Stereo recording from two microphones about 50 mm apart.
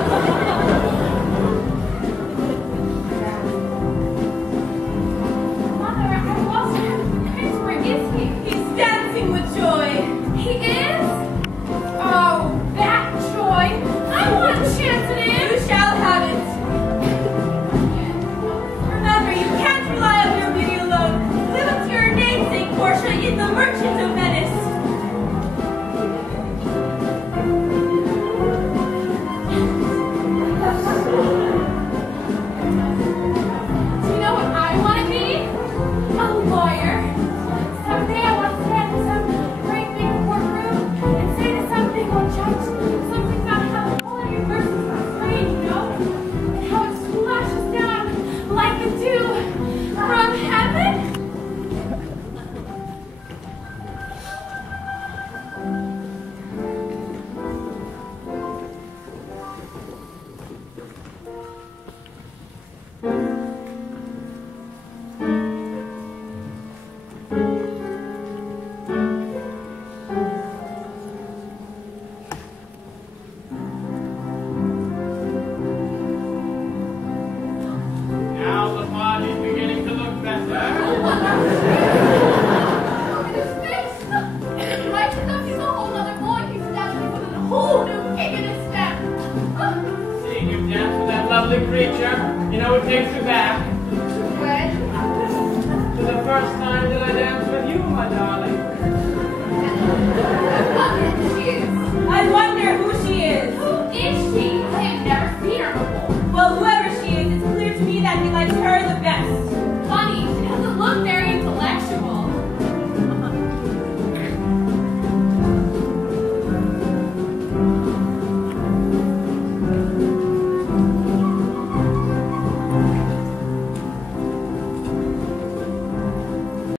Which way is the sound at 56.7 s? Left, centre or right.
Centre.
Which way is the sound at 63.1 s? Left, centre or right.
Centre.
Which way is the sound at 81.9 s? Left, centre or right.
Centre.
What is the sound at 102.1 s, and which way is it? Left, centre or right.
Music, centre.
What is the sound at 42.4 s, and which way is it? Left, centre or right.
Music, centre.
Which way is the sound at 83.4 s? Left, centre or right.
Centre.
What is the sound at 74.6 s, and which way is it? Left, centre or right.
Music, centre.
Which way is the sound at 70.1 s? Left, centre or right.
Centre.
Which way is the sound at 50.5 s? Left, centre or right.
Centre.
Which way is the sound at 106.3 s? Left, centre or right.
Centre.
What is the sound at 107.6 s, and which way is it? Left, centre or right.
Music, centre.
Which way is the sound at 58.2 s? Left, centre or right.
Centre.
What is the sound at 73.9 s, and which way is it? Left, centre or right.
Music, centre.